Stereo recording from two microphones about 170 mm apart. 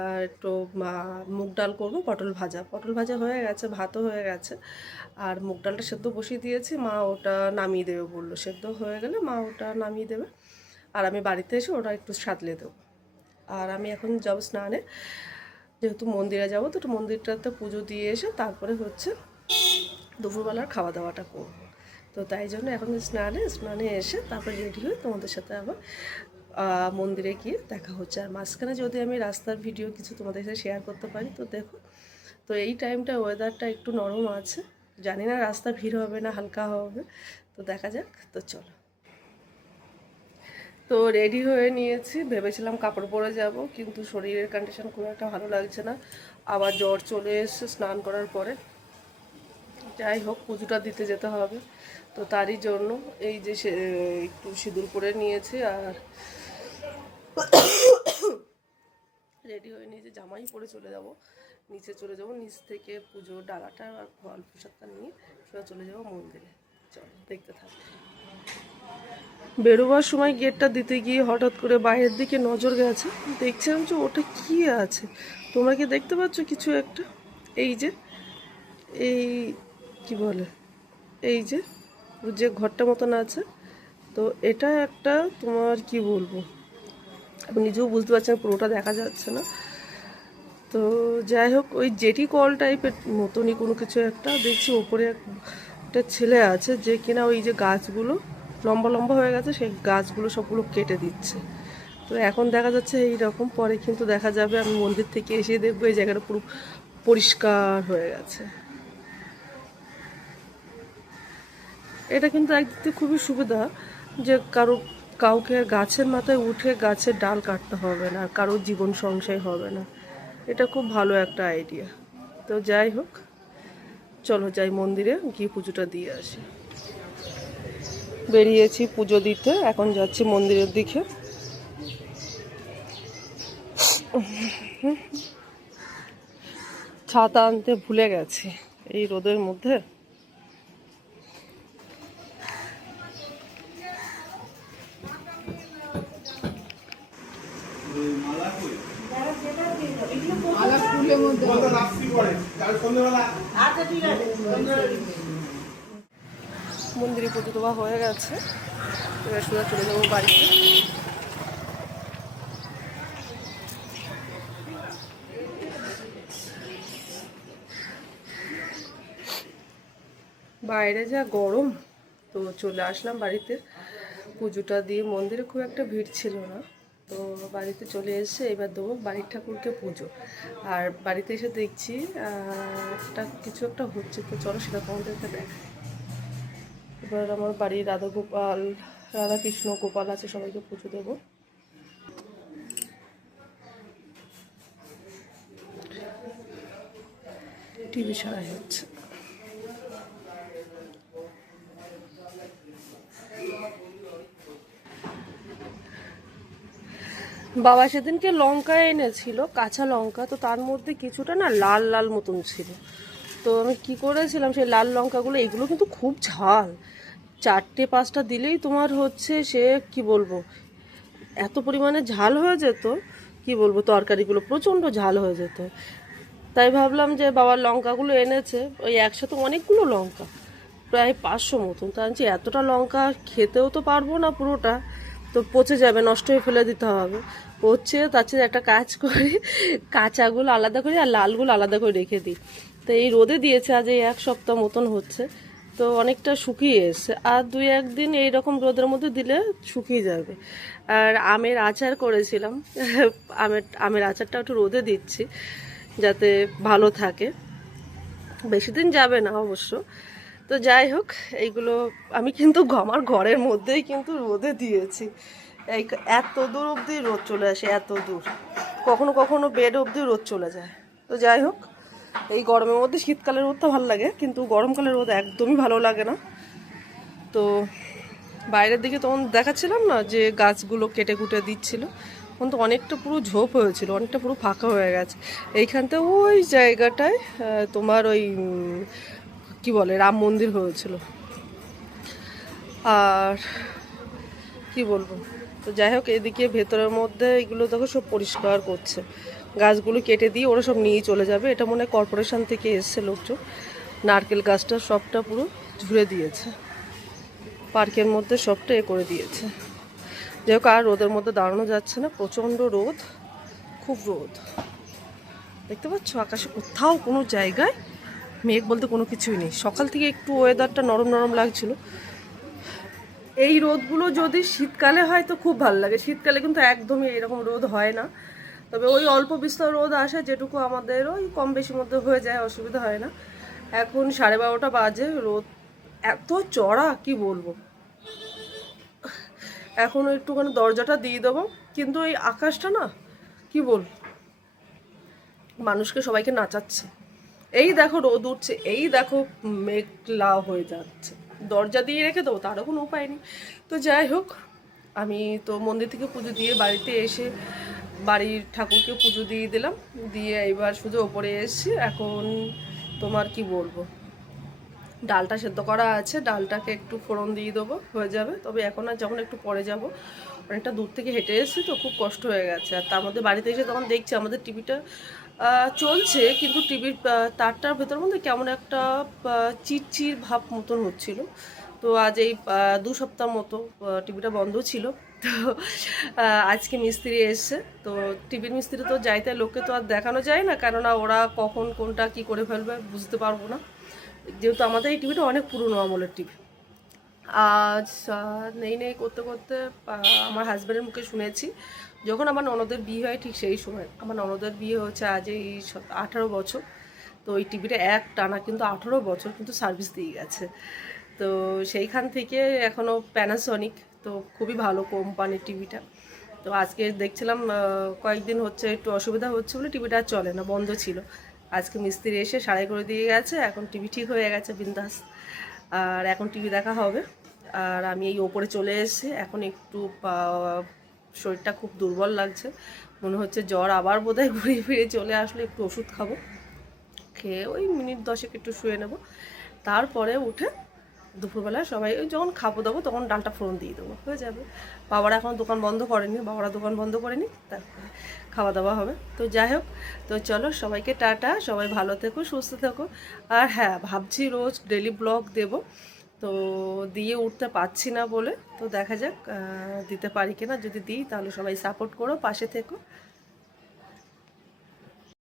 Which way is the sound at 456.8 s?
5° right (ahead or behind).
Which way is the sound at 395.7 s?
5° right (ahead or behind).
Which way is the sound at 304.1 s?
5° right (ahead or behind).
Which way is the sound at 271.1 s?
15° right (ahead or behind).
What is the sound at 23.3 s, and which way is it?
A woman's voice, centre (ahead or behind).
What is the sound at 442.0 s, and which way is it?
Speech, 10° right (ahead or behind).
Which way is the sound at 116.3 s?
5° right (ahead or behind).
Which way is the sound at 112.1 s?
5° right (ahead or behind).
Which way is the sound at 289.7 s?
Centre (ahead or behind).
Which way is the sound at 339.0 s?
10° right (ahead or behind).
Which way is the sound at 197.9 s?
5° left (ahead or behind).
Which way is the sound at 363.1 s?
5° right (ahead or behind).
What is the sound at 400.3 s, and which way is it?
A woman's voice, 5° right (ahead or behind).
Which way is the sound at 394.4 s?
10° right (ahead or behind).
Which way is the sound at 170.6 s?
5° right (ahead or behind).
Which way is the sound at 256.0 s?
5° right (ahead or behind).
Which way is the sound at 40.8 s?
10° right (ahead or behind).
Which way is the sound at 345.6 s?
5° right (ahead or behind).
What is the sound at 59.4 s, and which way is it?
Speech, centre (ahead or behind).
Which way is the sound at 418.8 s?
10° right (ahead or behind).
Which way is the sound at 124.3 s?
5° right (ahead or behind).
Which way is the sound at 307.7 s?
Centre (ahead or behind).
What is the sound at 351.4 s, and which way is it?
A woman's voice, 5° right (ahead or behind).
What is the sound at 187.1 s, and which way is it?
Speech, 5° right (ahead or behind).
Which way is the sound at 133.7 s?
20° right (ahead or behind).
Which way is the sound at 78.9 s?
5° right (ahead or behind).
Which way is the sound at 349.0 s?
Centre (ahead or behind).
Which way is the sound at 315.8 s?
5° right (ahead or behind).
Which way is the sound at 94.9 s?
5° right (ahead or behind).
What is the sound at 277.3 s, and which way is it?
Speech, 5° right (ahead or behind).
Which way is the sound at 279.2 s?
Centre (ahead or behind).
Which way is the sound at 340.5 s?
15° right (ahead or behind).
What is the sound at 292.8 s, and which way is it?
Speech, centre (ahead or behind).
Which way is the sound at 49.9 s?
5° right (ahead or behind).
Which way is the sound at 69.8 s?
5° right (ahead or behind).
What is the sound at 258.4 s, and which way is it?
Speech, 15° right (ahead or behind).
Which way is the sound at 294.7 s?
Centre (ahead or behind).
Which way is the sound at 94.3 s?
5° left (ahead or behind).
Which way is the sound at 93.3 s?
5° right (ahead or behind).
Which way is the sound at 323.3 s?
15° right (ahead or behind).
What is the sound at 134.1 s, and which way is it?
Sneeze, 5° right (ahead or behind).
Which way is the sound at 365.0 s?
5° right (ahead or behind).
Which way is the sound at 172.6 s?
10° right (ahead or behind).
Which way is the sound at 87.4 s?
10° right (ahead or behind).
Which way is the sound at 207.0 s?
15° right (ahead or behind).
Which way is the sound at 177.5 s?
5° right (ahead or behind).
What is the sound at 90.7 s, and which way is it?
Speech, 5° right (ahead or behind).